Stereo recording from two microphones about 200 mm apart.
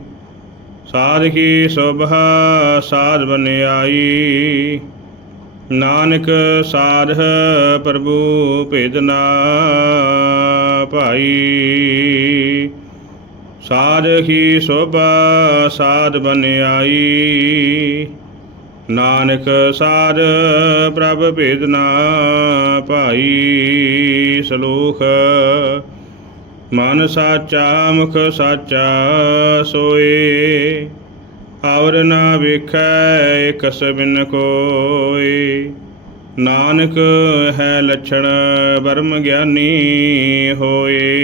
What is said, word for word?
ਸਾਧ ਕੀ ਸੋਭਾ ਸਾਧ ਬਨਿਆਈ, ਨਾਨਕ ਸਾਧ ਪ੍ਰਭੂ ਭੇਦਨਾ ਭਾਈ। ਸਾਧ ਕੀ ਸੋਭਾ ਸਾਧ ਬਨਿਆਈ, ਨਾਨਕ ਸਾਧ ਪ੍ਰਭ ਭੇਦਨਾ ਭਾਈ। ਸਲੋਕ ਮਨ ਸਾਚਾ ਮੁਖ ਸਾਚਾ ਸੋਏ, ਔਰ ਨਾ ਵੇਖੈ ਇਕਸ ਬਿਨ ਕੋਇ। ਨਾਨਕ ਹੈ ਲੱਛਣ ਬਰਮ ਗਿਆਨੀ ਹੋਏ।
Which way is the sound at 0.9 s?
60° right (ahead or behind).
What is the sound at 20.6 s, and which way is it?
Mantra, 60° right (ahead or behind).